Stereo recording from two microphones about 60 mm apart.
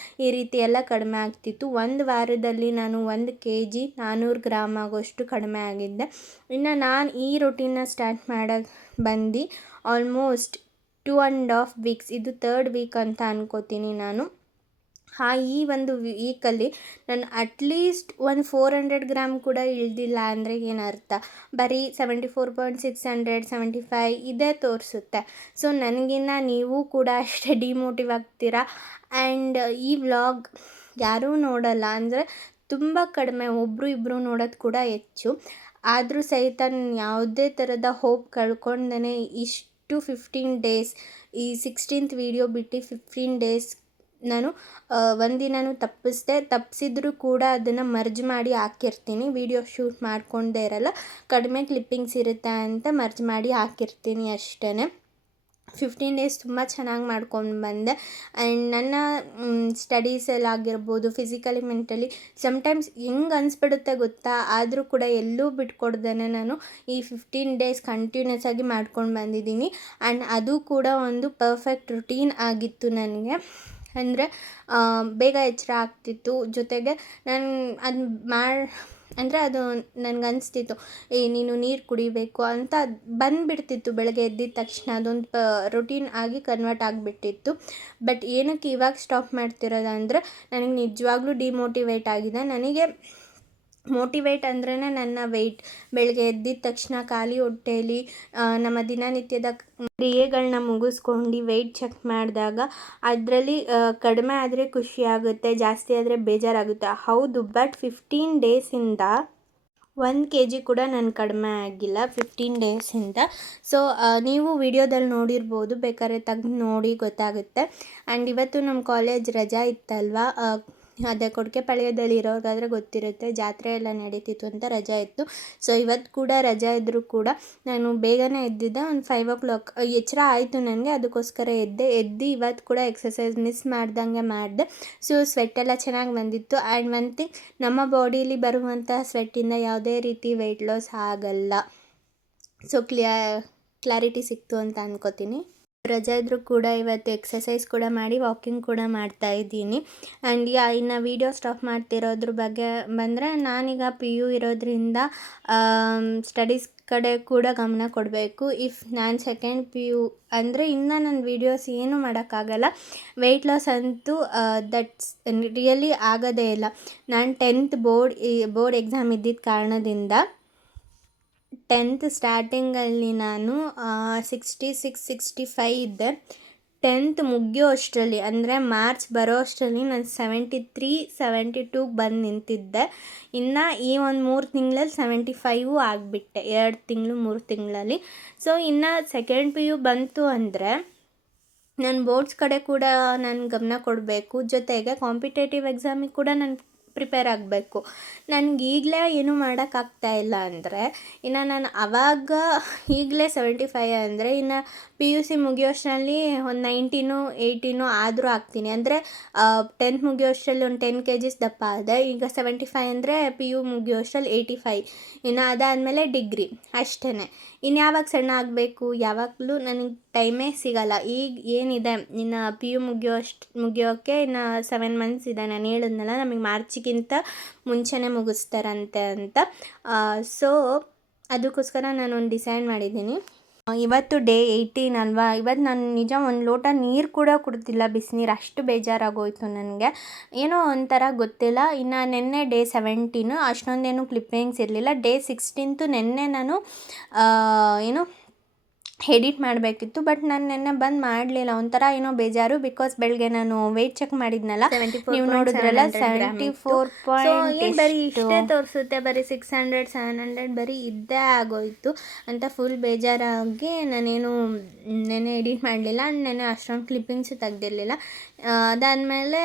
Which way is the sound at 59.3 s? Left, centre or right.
Right.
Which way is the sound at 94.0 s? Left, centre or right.
Right.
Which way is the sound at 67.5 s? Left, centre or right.
Right.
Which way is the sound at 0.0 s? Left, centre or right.
Right.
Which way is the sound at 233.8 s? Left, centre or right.
Right.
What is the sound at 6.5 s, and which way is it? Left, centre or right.
A woman's voice, right.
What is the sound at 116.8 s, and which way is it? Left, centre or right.
Speech, right.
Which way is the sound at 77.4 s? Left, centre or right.
Right.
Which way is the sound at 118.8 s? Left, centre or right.
Right.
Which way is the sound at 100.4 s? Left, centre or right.
Centre.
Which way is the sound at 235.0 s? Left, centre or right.
Right.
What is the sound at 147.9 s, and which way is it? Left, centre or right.
A woman's voice, right.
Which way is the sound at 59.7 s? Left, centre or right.
Right.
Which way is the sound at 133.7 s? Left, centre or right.
Right.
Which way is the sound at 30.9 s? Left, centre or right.
Right.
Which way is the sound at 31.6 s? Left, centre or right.
Right.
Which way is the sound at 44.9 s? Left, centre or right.
Right.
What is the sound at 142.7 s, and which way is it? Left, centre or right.
A woman's voice, right.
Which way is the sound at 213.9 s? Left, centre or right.
Right.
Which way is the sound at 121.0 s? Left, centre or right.
Right.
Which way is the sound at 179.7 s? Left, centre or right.
Right.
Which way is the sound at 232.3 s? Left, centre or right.
Right.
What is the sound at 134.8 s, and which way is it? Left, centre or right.
A woman's voice, right.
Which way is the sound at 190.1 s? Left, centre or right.
Right.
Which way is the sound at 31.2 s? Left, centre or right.
Right.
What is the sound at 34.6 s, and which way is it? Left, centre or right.
A woman's voice, right.